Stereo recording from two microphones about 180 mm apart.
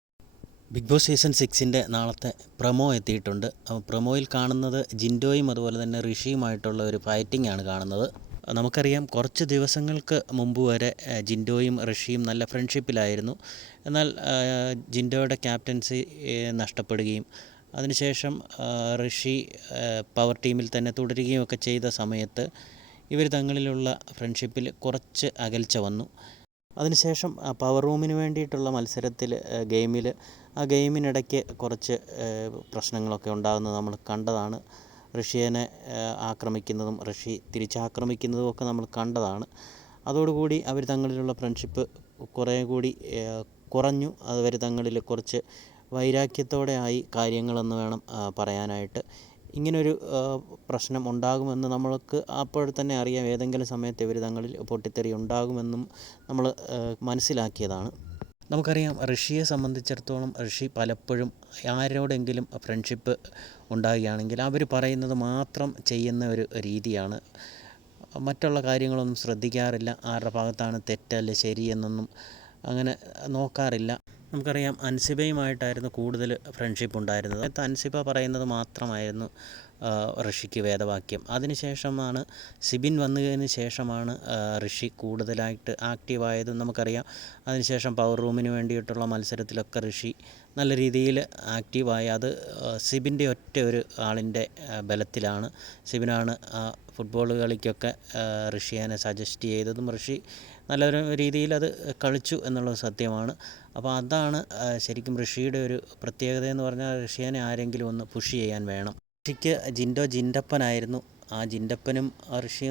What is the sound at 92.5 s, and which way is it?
Speech, 60° right (ahead or behind).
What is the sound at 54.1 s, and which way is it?
Speech, 15° right (ahead or behind).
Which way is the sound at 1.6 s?
40° right (ahead or behind).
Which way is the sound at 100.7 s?
30° right (ahead or behind).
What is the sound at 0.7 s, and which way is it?
Speech, 65° right (ahead or behind).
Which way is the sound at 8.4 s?
75° right (ahead or behind).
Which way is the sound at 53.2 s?
30° right (ahead or behind).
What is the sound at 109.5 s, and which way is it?
Speech, 30° right (ahead or behind).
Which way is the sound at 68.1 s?
35° right (ahead or behind).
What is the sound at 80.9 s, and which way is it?
Speech, 35° right (ahead or behind).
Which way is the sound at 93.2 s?
40° right (ahead or behind).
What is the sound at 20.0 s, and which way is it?
Speech, 65° right (ahead or behind).